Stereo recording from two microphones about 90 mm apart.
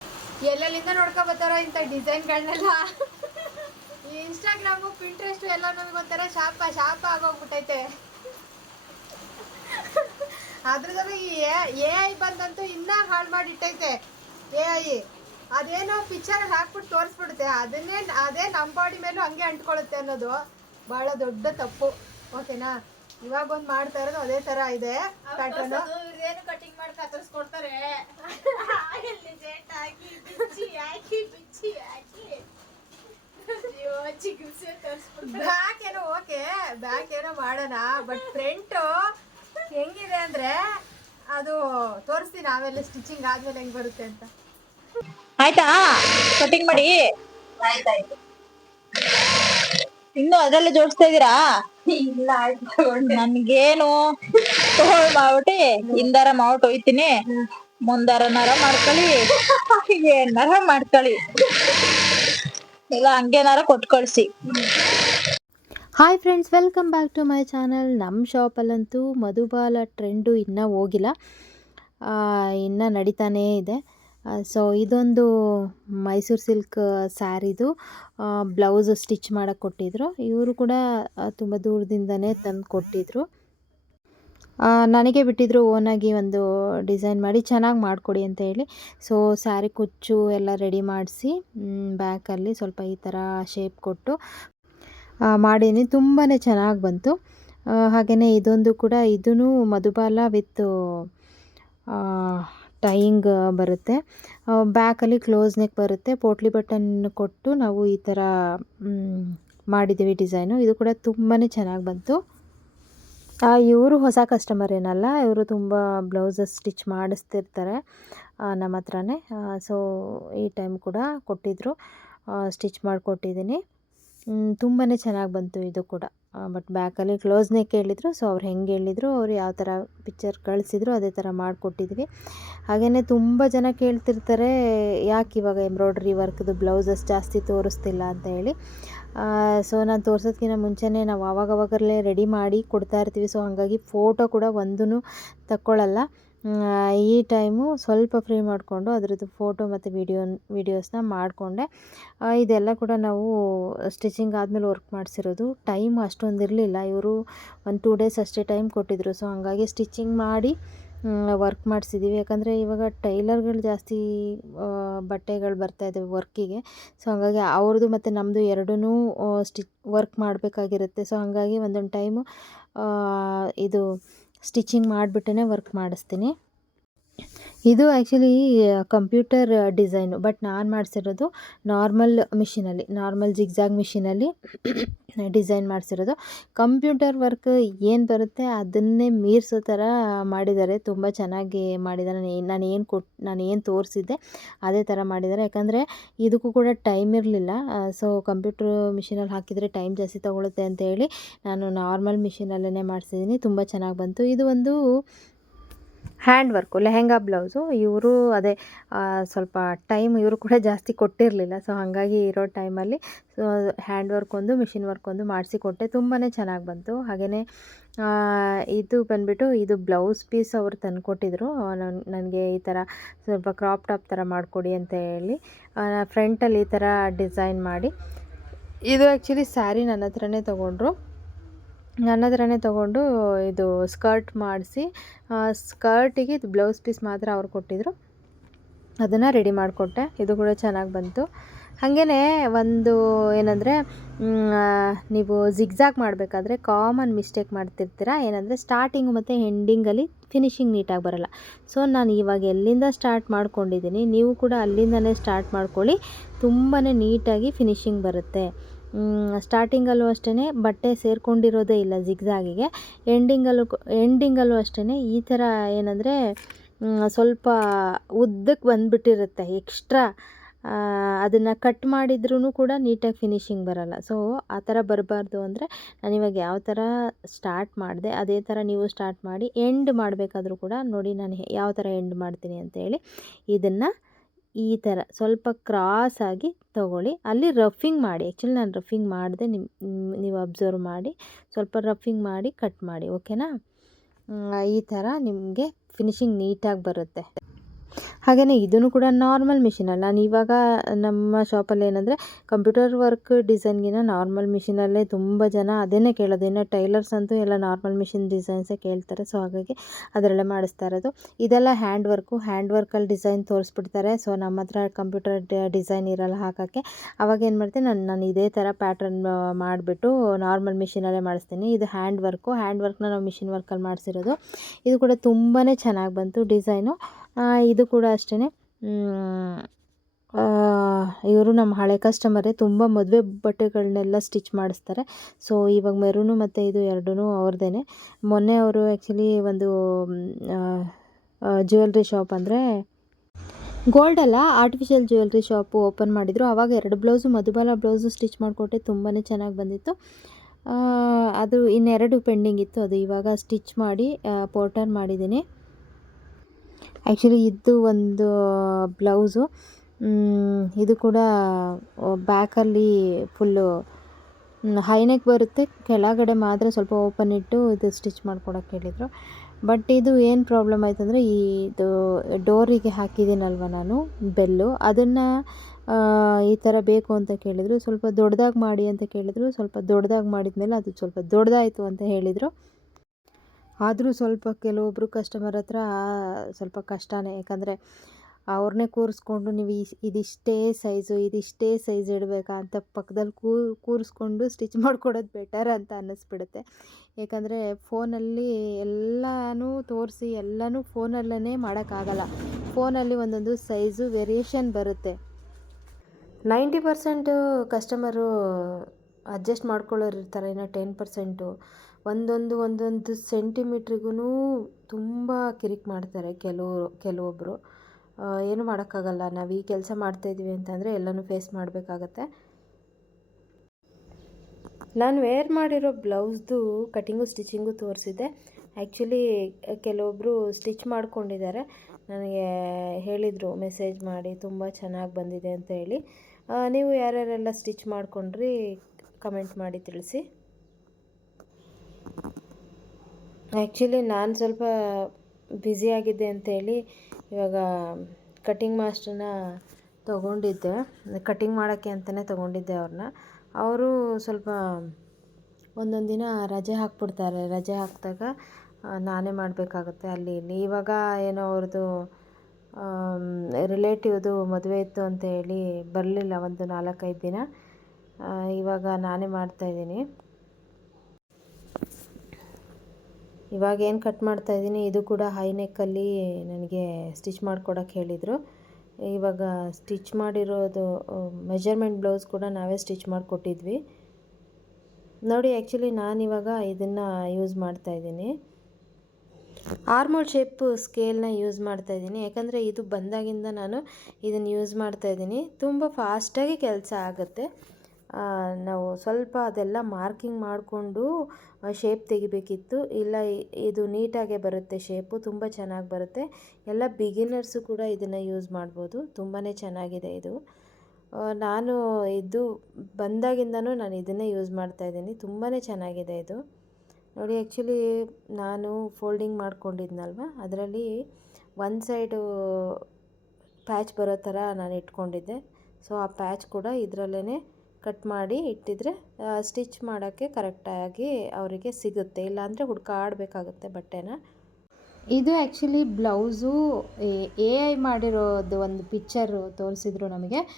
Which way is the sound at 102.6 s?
70° left (ahead or behind).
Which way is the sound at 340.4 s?
40° left (ahead or behind).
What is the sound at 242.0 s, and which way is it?
Speech, 35° left (ahead or behind).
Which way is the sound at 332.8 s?
30° left (ahead or behind).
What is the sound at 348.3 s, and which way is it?
A woman's voice, 75° left (ahead or behind).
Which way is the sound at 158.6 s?
25° left (ahead or behind).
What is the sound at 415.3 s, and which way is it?
A woman's voice, 60° right (ahead or behind).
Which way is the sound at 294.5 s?
35° left (ahead or behind).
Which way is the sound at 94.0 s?
35° left (ahead or behind).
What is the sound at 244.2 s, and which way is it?
A woman's voice, 15° left (ahead or behind).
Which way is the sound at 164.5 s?
40° left (ahead or behind).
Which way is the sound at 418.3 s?
55° right (ahead or behind).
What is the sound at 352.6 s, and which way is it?
A woman's voice, 85° left.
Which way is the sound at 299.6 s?
30° left (ahead or behind).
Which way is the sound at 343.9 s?
90° left.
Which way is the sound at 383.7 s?
50° left (ahead or behind).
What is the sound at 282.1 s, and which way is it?
A woman's voice, 15° left (ahead or behind).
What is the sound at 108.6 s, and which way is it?
A woman's voice, 35° left (ahead or behind).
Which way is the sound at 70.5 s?
50° left (ahead or behind).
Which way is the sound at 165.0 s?
40° left (ahead or behind).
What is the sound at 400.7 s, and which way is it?
A woman's voice, 45° left (ahead or behind).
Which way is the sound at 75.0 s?
35° left (ahead or behind).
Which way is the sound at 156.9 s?
25° left (ahead or behind).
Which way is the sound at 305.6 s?
30° left (ahead or behind).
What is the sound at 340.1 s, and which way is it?
Speech, 25° left (ahead or behind).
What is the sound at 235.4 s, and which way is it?
Speech, 30° left (ahead or behind).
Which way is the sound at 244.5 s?
30° left (ahead or behind).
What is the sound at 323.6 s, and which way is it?
Speech, 30° left (ahead or behind).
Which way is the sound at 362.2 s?
60° left (ahead or behind).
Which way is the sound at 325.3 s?
20° left (ahead or behind).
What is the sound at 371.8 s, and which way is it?
A woman's voice, 45° left (ahead or behind).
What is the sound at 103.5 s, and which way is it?
A woman's voice, 35° left (ahead or behind).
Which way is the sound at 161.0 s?
35° left (ahead or behind).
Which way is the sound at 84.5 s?
45° left (ahead or behind).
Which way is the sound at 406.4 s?
20° right (ahead or behind).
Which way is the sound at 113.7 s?
30° left (ahead or behind).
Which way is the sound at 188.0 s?
50° left (ahead or behind).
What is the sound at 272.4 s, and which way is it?
Speech, 5° left (ahead or behind).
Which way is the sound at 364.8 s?
65° left (ahead or behind).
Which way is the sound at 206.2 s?
25° left (ahead or behind).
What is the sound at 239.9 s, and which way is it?
Speech, 35° left (ahead or behind).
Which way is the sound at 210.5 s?
30° left (ahead or behind).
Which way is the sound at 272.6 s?
20° left (ahead or behind).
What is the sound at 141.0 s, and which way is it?
Speech, 40° left (ahead or behind).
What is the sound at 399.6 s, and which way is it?
Speech, 50° left (ahead or behind).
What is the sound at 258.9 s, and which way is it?
Speech, 5° left (ahead or behind).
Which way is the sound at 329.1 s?
15° left (ahead or behind).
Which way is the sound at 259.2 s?
20° left (ahead or behind).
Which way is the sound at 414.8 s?
50° right (ahead or behind).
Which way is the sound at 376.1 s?
65° left (ahead or behind).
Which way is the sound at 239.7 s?
20° left (ahead or behind).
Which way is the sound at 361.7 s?
40° left (ahead or behind).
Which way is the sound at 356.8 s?
65° left (ahead or behind).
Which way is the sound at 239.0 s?
40° left (ahead or behind).